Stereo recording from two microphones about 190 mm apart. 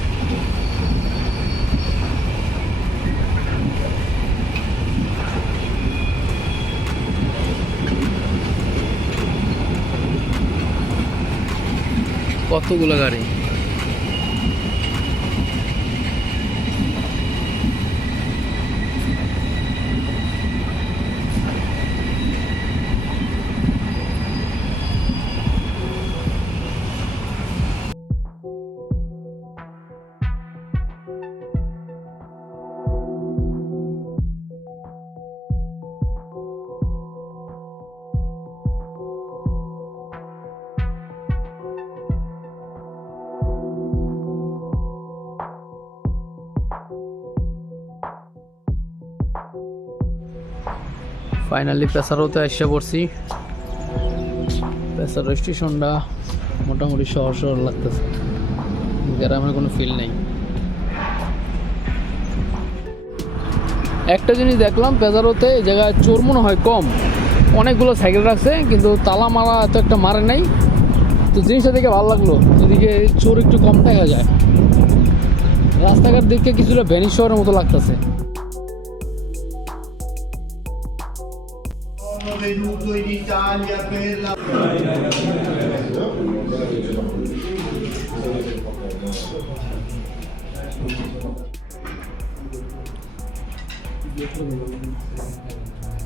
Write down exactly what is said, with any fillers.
কতগুলো গাড়ি। ফাইনালি পেসারোতে এসে পড়ছি। পেসারো স্টেশনটা মোটামুটি শহর শহর লাগতেছে, গ্রামের কোনো ফিল নেই। একটা জিনিস দেখলাম পেসারোতে এই জায়গায় চোর মনে হয় কম, অনেকগুলো সাইকেল রাখছে কিন্তু তালা মারা এত একটা মারে নাই, তো জিনিসটা দেখে ভালো লাগলো। এদিকে চোর একটু কম দেখা যায়, রাস্তাঘাট দেখে কিছুটা ভ্যানিশ শহরের মতো লাগতেছে। Venuto in Italia per la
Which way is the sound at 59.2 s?
30° left (ahead or behind).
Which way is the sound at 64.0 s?
Centre (ahead or behind).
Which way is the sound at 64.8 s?
20° left (ahead or behind).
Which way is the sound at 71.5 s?
20° left (ahead or behind).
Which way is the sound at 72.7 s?
35° left (ahead or behind).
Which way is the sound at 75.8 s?
35° left (ahead or behind).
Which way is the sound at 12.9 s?
10° left (ahead or behind).